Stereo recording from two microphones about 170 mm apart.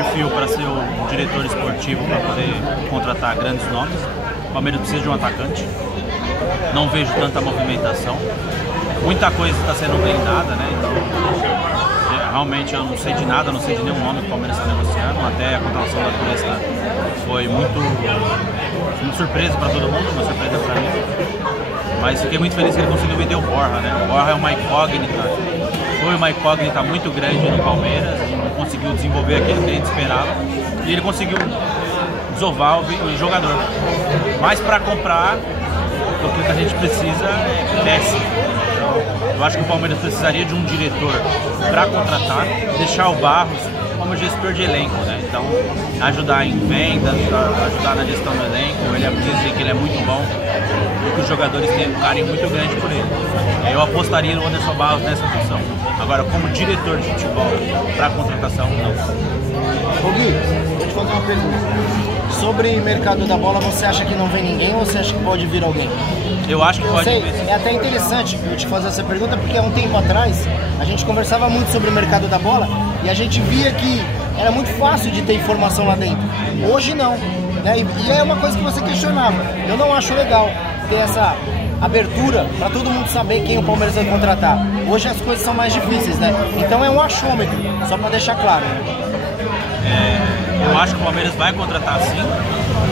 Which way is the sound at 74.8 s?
35° left (ahead or behind).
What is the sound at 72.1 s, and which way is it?
Speech, 40° left (ahead or behind).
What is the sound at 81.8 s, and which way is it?
Speech, 30° left (ahead or behind).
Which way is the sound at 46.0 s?
5° right (ahead or behind).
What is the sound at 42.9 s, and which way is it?
A man's voice, 5° right (ahead or behind).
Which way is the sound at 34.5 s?
5° right (ahead or behind).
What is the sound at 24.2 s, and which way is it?
A man's voice, 5° right (ahead or behind).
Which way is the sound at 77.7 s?
35° left (ahead or behind).